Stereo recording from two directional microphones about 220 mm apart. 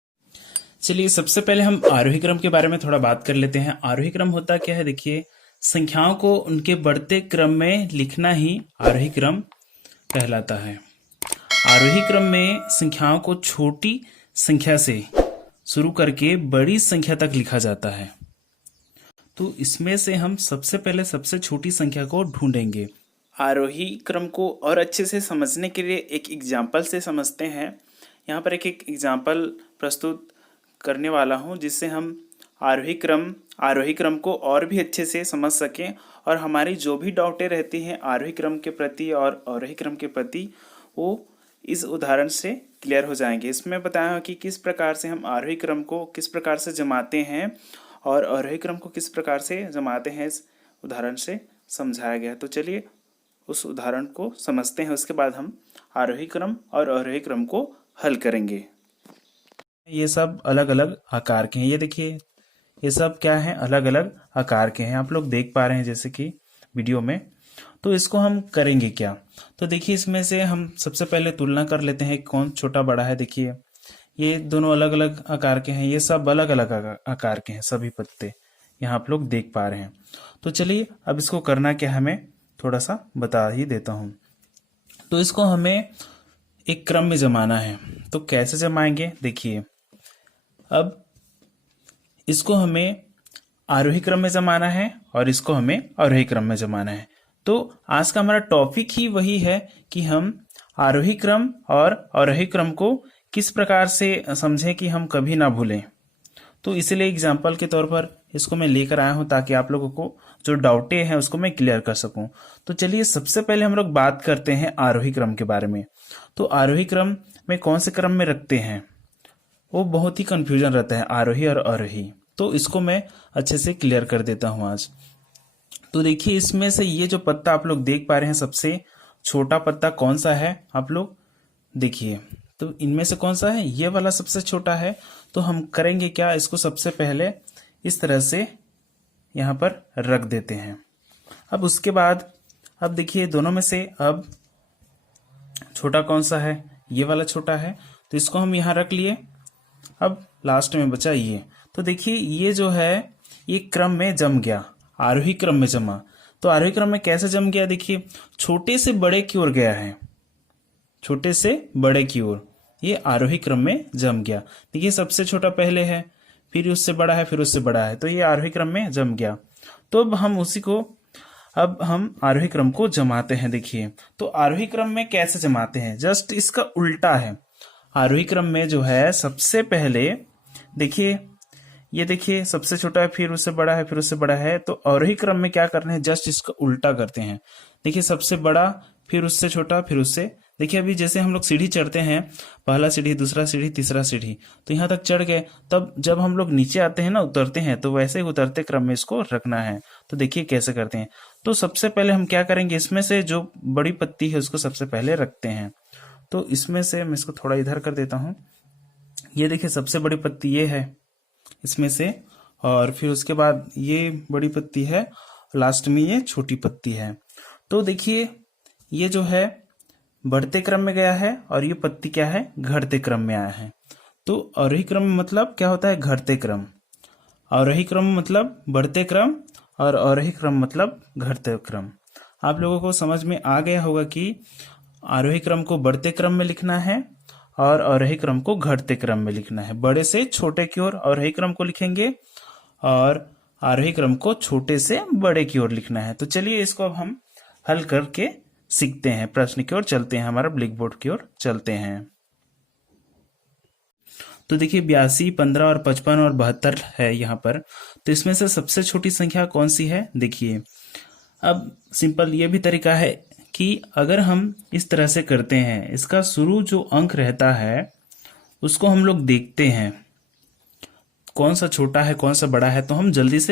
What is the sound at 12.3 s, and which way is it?
A man's voice, 40° left (ahead or behind).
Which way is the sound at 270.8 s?
35° left (ahead or behind).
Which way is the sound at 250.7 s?
5° left (ahead or behind).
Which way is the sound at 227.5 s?
30° left (ahead or behind).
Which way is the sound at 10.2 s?
40° left (ahead or behind).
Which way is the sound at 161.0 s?
25° left (ahead or behind).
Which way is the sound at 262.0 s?
50° left (ahead or behind).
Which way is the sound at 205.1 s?
5° left (ahead or behind).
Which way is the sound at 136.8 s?
20° left (ahead or behind).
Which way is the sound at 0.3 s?
25° left (ahead or behind).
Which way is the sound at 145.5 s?
10° left (ahead or behind).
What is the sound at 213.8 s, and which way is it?
Speech, 25° left (ahead or behind).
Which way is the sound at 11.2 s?
Centre (ahead or behind).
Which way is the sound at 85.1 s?
20° left (ahead or behind).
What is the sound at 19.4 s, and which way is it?
Speech, 45° left (ahead or behind).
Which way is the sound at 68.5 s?
20° left (ahead or behind).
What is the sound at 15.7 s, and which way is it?
A man's voice, 45° left (ahead or behind).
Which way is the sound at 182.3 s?
10° left (ahead or behind).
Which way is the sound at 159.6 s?
10° left (ahead or behind).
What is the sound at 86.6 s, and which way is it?
Speech, 30° left (ahead or behind).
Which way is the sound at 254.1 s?
45° left (ahead or behind).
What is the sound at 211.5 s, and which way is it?
Speech, 35° left (ahead or behind).